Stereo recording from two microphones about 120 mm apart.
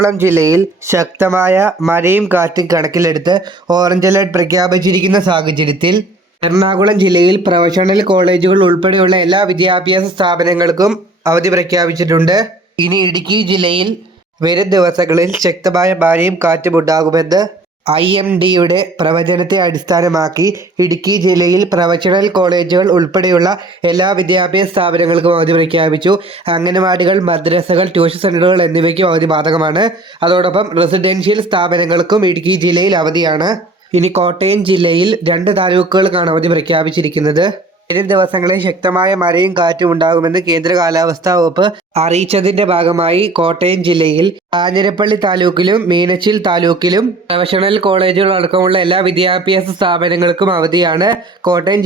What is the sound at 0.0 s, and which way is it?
Speech, 20° right (ahead or behind).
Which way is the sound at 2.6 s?
30° right (ahead or behind).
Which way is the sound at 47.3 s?
50° right (ahead or behind).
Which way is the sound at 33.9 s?
65° right (ahead or behind).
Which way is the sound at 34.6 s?
45° right (ahead or behind).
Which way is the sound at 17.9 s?
45° right (ahead or behind).